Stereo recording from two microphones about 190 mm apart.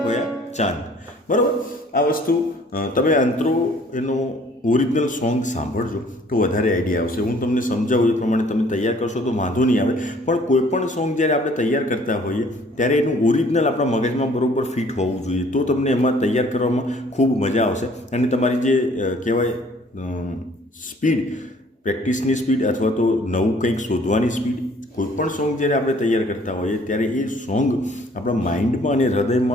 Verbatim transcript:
ખોયા ચાંદ. બરાબર, આ વસ્તુ તમે અંતરો એનો ઓરિજિનલ સોંગ સાંભળજો તો વધારે આઈડિયા આવશે. હું તમને સમજાવું એ પ્રમાણે તમે તૈયાર કરશો તો વાંધો નહીં આવે. પણ કોઈ પણ સોંગ જ્યારે આપણે તૈયાર કરતા હોઈએ ત્યારે એનું ઓરિજિનલ આપણા મગજમાં બરાબર ફિટ હોવું જોઈએ, તો તમને એમાં તૈયાર કરવામાં ખૂબ મજા આવશે. અને તમારી જે કહેવાય સ્પીડ, પ્રેક્ટિસની સ્પીડ અથવા તો નવું કંઈક શોધવાની સ્પીડ, કોઈ પણ સોંગ જ્યારે આપણે તૈયાર કરતા હોઈએ ત્યારે એ સોંગ આપણા માઇન્ડમાં અને હૃદયમાં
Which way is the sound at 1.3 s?
45° left (ahead or behind).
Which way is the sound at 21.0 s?
40° left (ahead or behind).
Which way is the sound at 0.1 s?
35° left (ahead or behind).